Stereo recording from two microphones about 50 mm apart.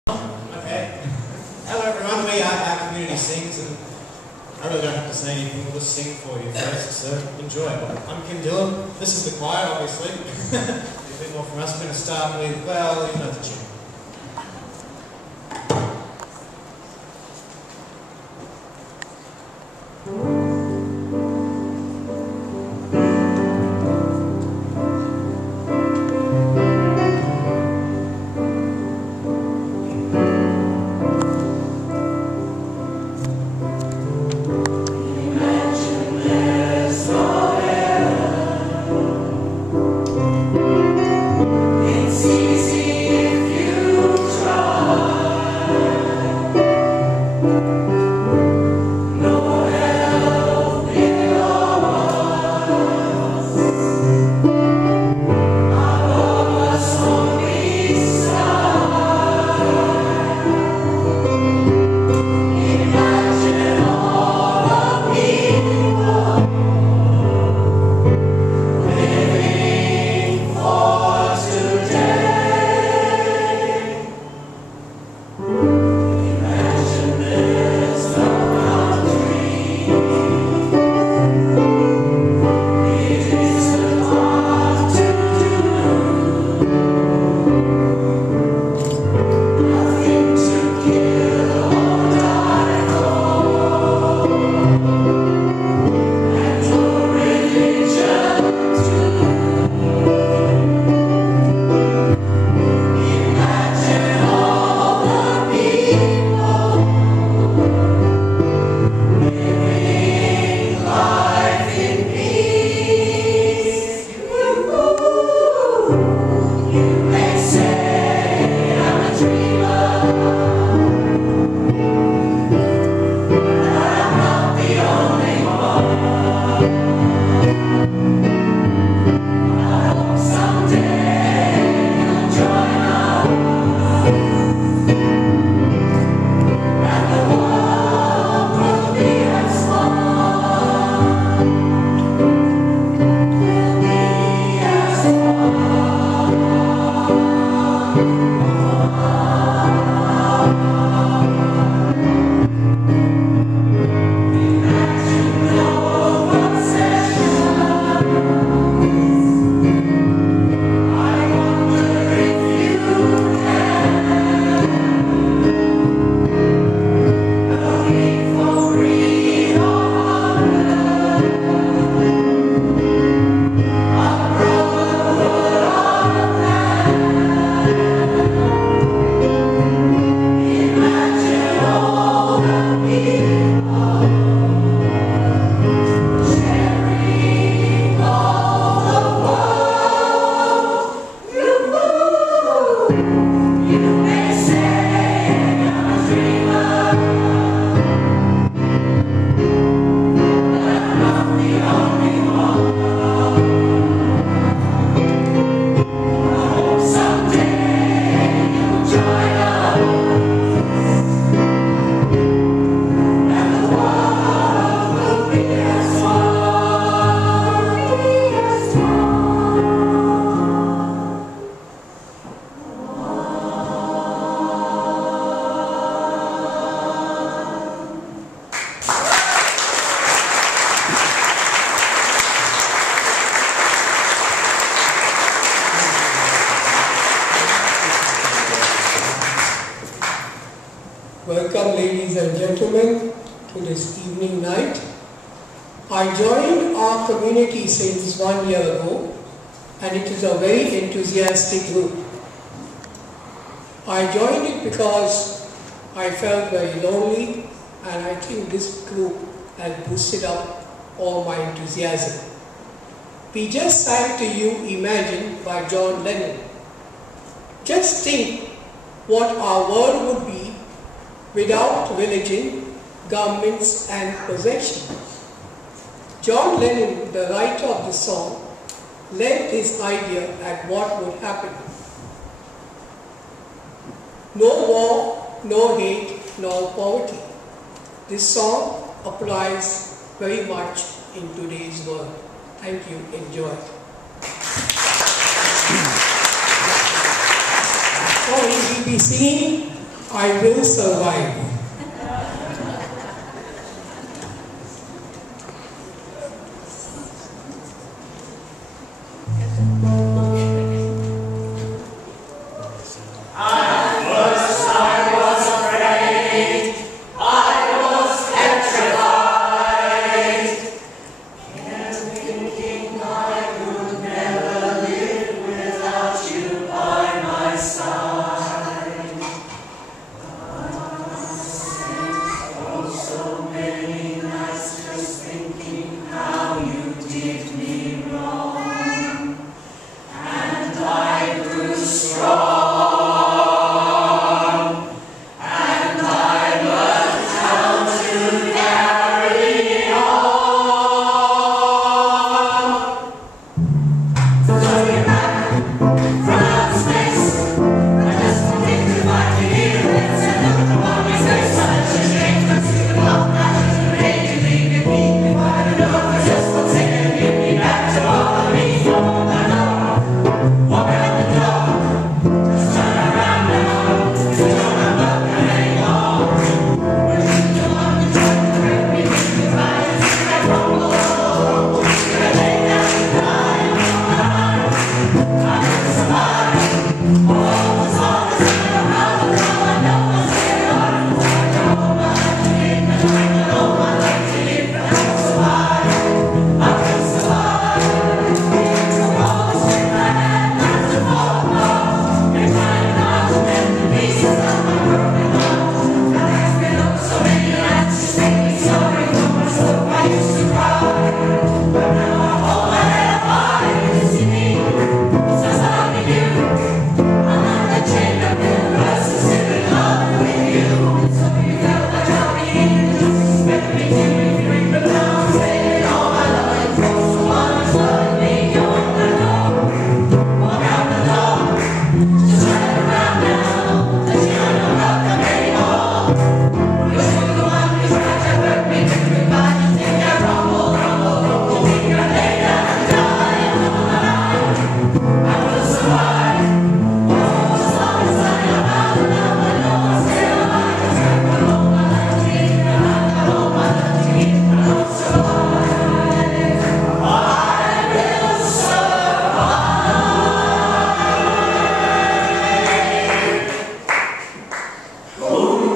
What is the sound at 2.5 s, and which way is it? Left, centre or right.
A man's voice, centre.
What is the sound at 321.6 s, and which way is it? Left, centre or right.
Choir, centre.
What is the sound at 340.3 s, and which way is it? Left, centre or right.
Choir, centre.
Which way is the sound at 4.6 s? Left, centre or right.
Left.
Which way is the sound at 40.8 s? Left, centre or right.
Centre.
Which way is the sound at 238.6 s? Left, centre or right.
Centre.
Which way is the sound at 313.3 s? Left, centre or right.
Centre.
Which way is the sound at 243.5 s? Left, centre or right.
Left.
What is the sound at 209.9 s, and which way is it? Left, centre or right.
Music, centre.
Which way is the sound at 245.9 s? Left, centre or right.
Left.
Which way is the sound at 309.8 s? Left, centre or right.
Centre.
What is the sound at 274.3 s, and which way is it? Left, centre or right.
A woman's voice, left.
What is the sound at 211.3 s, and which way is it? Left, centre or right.
Music, right.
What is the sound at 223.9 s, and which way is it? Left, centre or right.
Music, centre.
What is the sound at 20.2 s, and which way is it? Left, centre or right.
Music, centre.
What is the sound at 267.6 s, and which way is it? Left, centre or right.
A woman's voice, left.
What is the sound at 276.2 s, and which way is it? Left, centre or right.
A woman's voice, left.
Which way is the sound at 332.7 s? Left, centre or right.
Centre.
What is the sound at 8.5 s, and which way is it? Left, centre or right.
A man's voice, left.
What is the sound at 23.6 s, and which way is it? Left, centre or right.
Music, centre.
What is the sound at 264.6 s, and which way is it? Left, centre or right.
A woman's voice, left.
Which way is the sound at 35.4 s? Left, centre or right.
Centre.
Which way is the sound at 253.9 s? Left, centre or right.
Left.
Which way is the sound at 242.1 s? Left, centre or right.
Left.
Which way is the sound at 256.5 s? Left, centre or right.
Left.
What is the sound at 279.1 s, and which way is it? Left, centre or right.
A woman's voice, left.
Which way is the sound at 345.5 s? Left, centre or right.
Centre.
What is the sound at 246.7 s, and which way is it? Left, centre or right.
A man's voice, left.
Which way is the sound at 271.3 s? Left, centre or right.
Left.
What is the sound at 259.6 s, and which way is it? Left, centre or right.
A woman's voice, left.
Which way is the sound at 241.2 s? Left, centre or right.
Left.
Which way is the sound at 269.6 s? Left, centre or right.
Left.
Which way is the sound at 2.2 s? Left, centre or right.
Left.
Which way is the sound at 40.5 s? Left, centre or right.
Centre.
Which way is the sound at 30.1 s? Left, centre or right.
Centre.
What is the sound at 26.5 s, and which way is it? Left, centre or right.
Music, centre.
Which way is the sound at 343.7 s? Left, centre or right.
Centre.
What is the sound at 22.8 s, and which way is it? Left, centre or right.
Music, centre.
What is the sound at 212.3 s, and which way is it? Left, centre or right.
Music, centre.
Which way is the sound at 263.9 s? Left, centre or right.
Centre.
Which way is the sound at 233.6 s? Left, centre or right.
Centre.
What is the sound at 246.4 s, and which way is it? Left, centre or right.
Speech, centre.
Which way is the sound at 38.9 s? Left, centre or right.
Centre.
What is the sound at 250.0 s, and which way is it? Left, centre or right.
A man's voice, left.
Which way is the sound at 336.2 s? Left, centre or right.
Centre.